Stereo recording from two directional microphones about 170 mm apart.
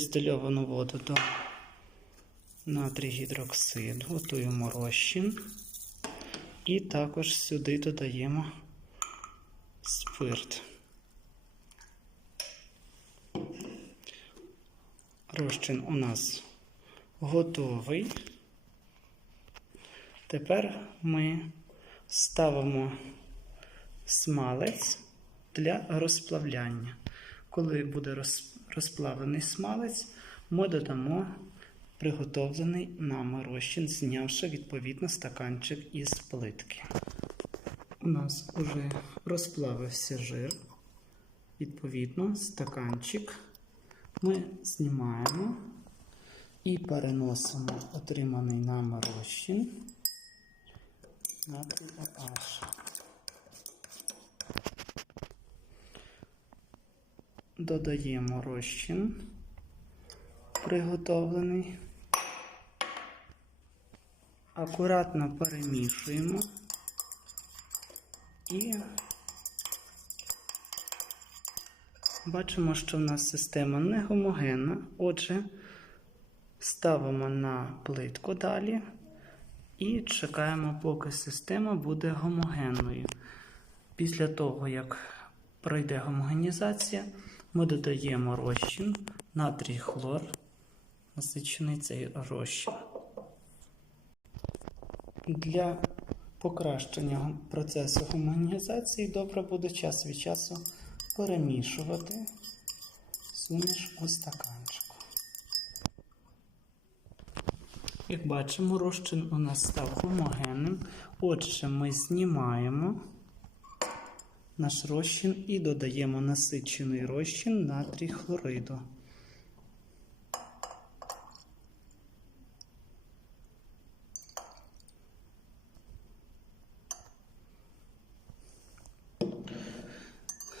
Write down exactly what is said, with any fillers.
Дистильовану воду до натрій гідроксид. Готуємо розчин. І також сюди додаємо спирт. Розчин у нас готовий. Тепер ми ставимо смалець для розплавляння. Коли буде розплавлений смалець, ми додамо приготовлений нами розчин, знявши відповідно стаканчик із плитки. У нас вже розплавився жир. Відповідно, стаканчик ми знімаємо і переносимо отриманий нами розчин на OH. Додаємо розчин приготовлений. Акуратно перемішуємо і бачимо, що в нас система не гомогенна. Отже, ставимо на плитку далі і чекаємо, поки система буде гомогенною. Після того, як пройде гомогенізація, ми додаємо розчин, натрій хлор, насичений цей розчин. Для покращення процесу гомогенізації добре буде час від часу перемішувати суміш у стаканчику. Як бачимо, розчин у нас став гомогенним. Отже, ми знімаємо наш розчин і додаємо насичений розчин натрій хлориду.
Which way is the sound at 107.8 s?
10° left (ahead or behind).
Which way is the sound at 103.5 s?
5° left (ahead or behind).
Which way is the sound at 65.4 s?
5° left (ahead or behind).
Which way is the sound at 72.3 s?
10° left (ahead or behind).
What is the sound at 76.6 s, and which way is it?
Speech, 5° left (ahead or behind).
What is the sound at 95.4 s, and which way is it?
Speech, 10° left (ahead or behind).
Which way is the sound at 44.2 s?
5° left (ahead or behind).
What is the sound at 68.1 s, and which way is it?
Clink, 10° left (ahead or behind).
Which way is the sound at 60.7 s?
10° left (ahead or behind).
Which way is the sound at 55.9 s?
10° left (ahead or behind).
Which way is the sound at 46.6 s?
20° left (ahead or behind).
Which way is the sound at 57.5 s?
5° left (ahead or behind).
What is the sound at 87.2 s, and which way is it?
Speech, 5° left (ahead or behind).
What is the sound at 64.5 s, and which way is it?
Speech, 10° left (ahead or behind).